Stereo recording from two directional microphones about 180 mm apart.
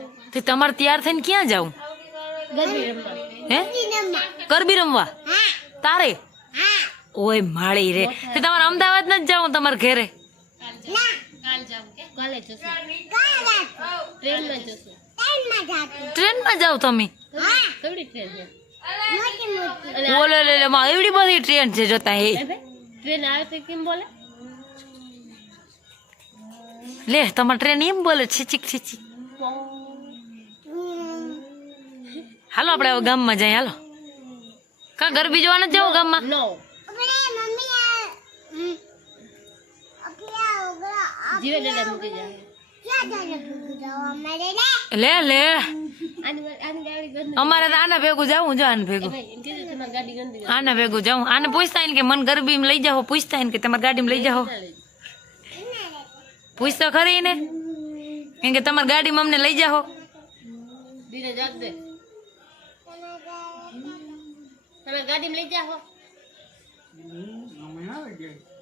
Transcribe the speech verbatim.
તે તમારે તૈયાર થઈને ક્યાં જાવ? હે ગરબી રમવા તારે? ઓય માળી રે, તે તમારે અમદાવાદ ન જાવ તમારે ઘરે? ટ્રેન માં જાવ તમે? બોલે લે એવડી બધી ટ્રેન છે જોતા હે. ટ્રેન આવે તો કેમ બોલે? લે તમારે ટ્રેન એમ બોલે છીચીક છીચીક. હાલો આપણે હવે ગામમાં જઈએ. હાલો કા ગરબી જોવા નથી જવું ગામમાં? લે લે અમારે તો આના ભેગું જાવું. જો આને ભેગું આના ભેગું જાઉં. આને પૂછતા ને કે મને ગરબી લઈ જાઓ. પૂછતા ને કે તમારે ગાડીમાં લઈ જાઓ. પૂછતો ખરી ને કેમ કે તમારી ગાડીમાં અમને લઈ જાઓ. ગાડીમાં લઈ જાઓ.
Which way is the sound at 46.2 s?
90° right.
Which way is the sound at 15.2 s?
30° right (ahead or behind).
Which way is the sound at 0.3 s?
Centre (ahead or behind).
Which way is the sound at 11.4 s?
40° right (ahead or behind).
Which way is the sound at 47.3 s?
5° left (ahead or behind).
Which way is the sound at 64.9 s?
75° right (ahead or behind).